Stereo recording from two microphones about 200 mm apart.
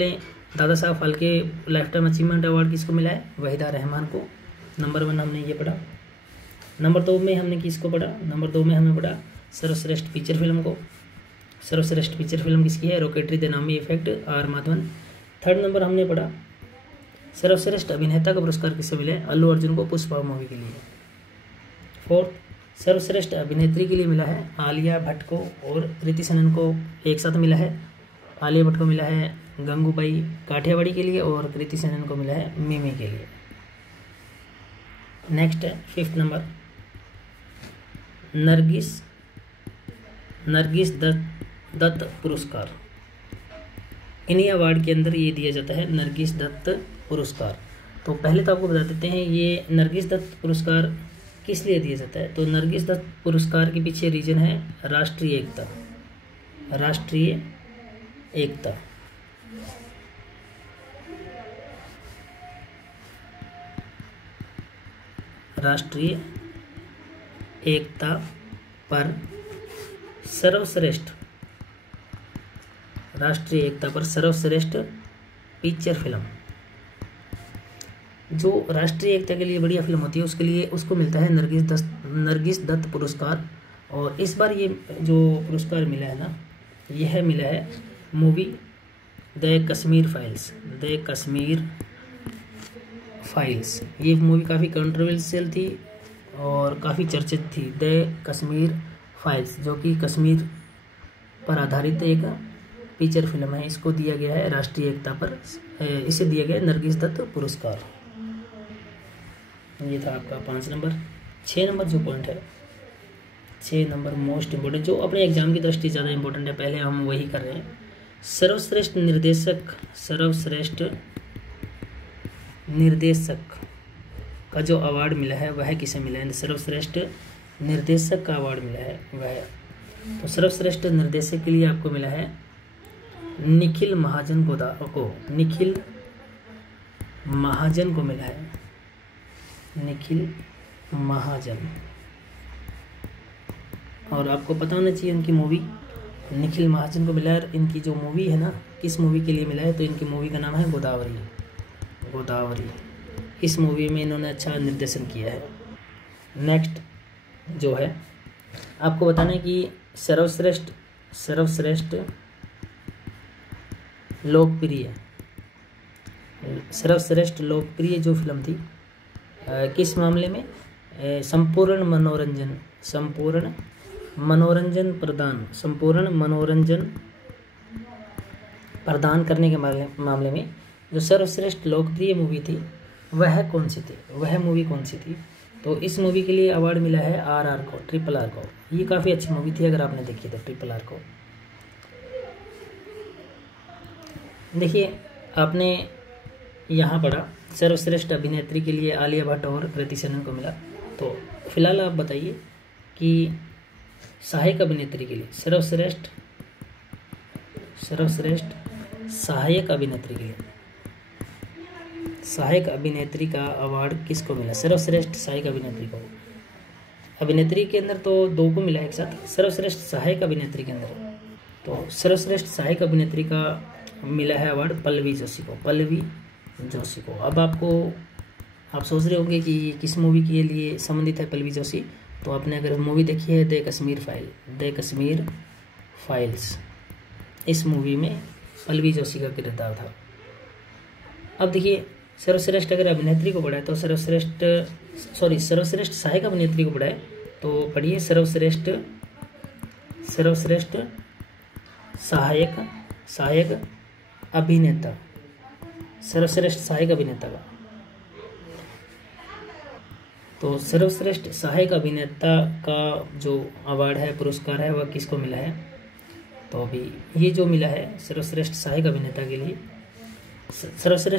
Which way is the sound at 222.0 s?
35° left (ahead or behind).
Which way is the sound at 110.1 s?
30° left (ahead or behind).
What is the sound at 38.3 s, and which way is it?
A man's voice, 35° left (ahead or behind).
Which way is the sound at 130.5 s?
35° left (ahead or behind).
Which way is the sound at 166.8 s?
30° left (ahead or behind).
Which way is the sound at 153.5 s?
40° left (ahead or behind).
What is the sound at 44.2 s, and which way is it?
A man's voice, 35° left (ahead or behind).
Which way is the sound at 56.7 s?
40° left (ahead or behind).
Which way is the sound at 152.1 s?
35° left (ahead or behind).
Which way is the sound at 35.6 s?
35° left (ahead or behind).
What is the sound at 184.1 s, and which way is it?
Speech, 35° left (ahead or behind).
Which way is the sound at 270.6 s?
35° left (ahead or behind).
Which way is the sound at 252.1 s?
35° left (ahead or behind).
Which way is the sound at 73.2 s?
35° left (ahead or behind).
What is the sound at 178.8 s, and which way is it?
Speech, 30° left (ahead or behind).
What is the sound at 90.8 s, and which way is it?
Speech, 30° left (ahead or behind).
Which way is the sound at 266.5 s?
35° left (ahead or behind).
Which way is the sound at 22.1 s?
35° left (ahead or behind).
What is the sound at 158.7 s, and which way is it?
Speech, 25° left (ahead or behind).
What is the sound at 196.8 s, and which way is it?
Speech, 35° left (ahead or behind).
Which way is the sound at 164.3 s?
30° left (ahead or behind).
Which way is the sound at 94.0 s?
35° left (ahead or behind).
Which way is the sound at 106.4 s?
35° left (ahead or behind).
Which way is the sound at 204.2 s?
30° left (ahead or behind).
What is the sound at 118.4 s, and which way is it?
Speech, 35° left (ahead or behind).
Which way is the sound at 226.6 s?
35° left (ahead or behind).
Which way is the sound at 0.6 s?
30° left (ahead or behind).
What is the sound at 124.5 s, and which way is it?
Speech, 35° left (ahead or behind).